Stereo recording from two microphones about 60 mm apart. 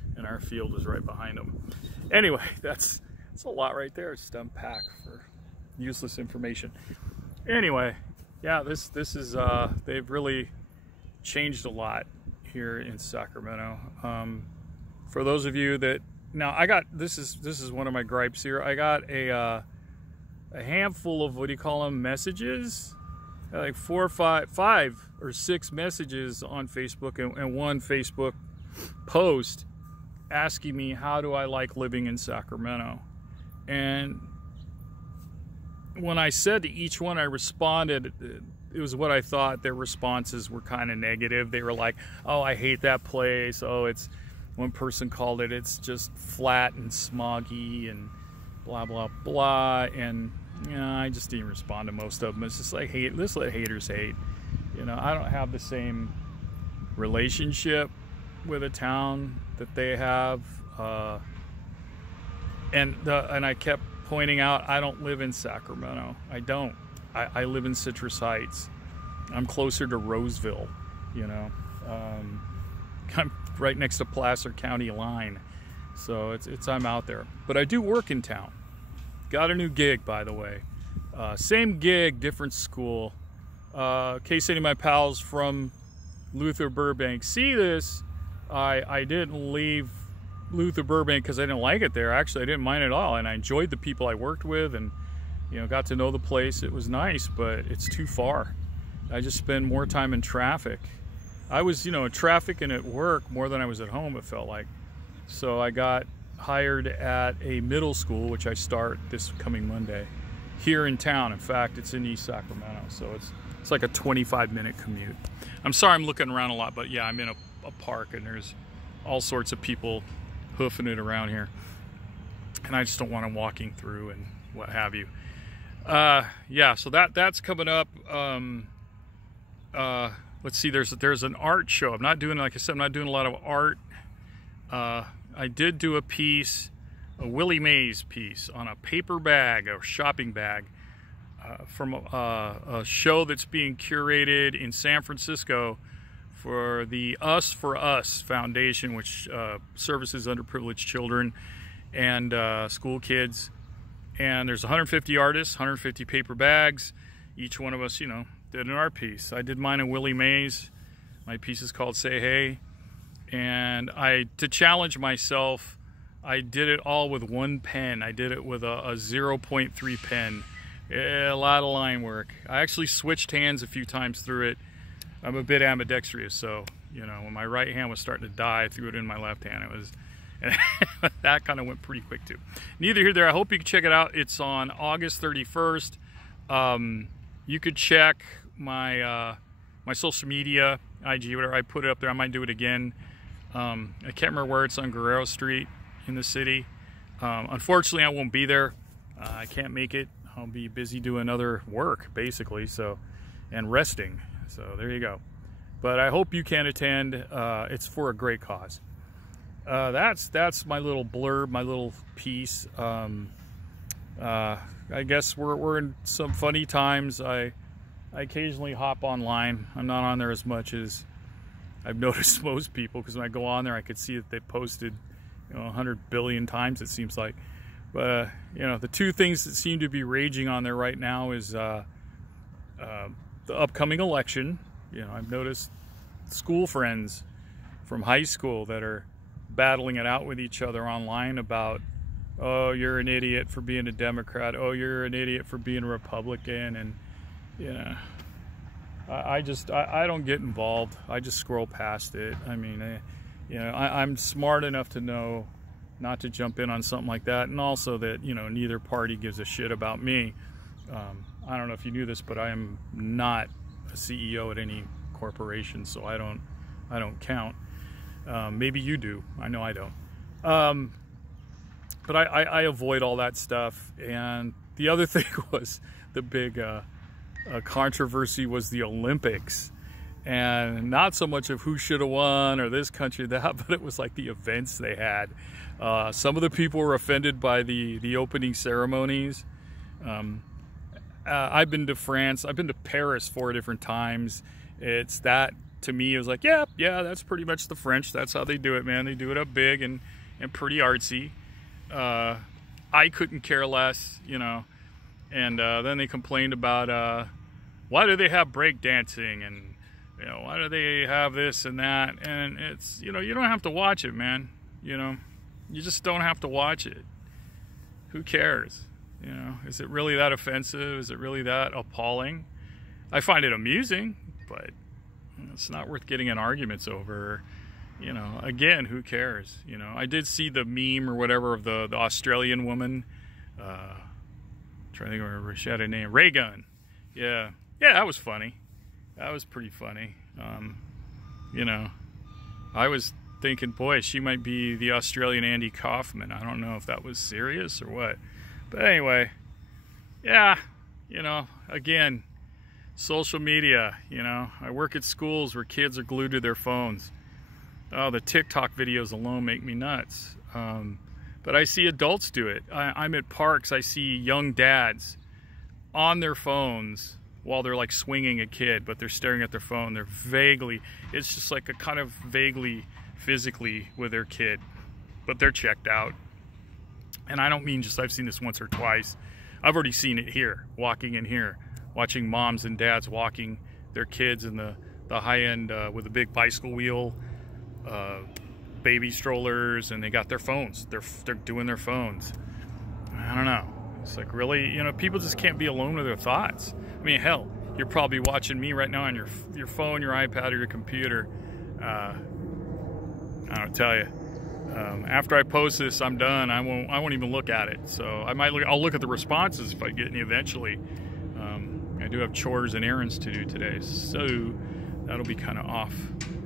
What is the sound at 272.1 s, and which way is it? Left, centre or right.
Speech, right.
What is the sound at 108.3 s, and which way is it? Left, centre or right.
Speech, centre.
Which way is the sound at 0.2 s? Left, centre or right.
Centre.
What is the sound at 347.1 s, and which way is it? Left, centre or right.
Speech, centre.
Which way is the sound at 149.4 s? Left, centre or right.
Right.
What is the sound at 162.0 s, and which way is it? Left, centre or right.
Speech, centre.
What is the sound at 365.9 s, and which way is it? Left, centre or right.
Speech, centre.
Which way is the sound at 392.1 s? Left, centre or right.
Right.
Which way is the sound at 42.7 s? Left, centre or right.
Right.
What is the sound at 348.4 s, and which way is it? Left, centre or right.
Speech, right.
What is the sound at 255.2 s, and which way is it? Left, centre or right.
Speech, right.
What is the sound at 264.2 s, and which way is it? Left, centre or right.
Speech, centre.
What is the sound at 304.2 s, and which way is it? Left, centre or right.
Speech, centre.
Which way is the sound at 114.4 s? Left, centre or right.
Right.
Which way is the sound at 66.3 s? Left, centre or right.
Centre.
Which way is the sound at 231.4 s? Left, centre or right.
Right.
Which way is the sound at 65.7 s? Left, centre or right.
Right.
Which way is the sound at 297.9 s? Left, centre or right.
Right.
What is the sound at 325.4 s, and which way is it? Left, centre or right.
Speech, right.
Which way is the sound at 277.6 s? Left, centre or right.
Right.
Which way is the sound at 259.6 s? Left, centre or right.
Right.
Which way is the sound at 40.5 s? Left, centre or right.
Right.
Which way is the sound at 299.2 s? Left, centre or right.
Centre.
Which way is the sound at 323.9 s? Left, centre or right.
Centre.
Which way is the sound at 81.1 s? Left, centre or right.
Right.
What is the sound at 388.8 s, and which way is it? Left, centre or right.
Speech, right.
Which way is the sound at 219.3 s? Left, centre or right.
Right.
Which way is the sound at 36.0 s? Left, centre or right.
Centre.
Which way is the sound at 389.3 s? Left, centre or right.
Centre.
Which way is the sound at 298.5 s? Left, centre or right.
Right.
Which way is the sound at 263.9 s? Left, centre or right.
Right.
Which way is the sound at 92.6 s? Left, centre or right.
Centre.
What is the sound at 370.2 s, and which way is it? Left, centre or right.
A man's voice, right.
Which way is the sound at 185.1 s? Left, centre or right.
Right.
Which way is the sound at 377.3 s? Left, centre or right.
Right.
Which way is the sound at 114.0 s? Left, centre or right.
Right.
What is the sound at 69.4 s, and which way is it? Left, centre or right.
Speech, centre.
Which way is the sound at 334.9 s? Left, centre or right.
Centre.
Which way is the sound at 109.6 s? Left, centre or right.
Right.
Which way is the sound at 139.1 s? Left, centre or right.
Centre.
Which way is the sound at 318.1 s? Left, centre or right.
Centre.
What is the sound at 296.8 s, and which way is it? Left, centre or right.
Speech, centre.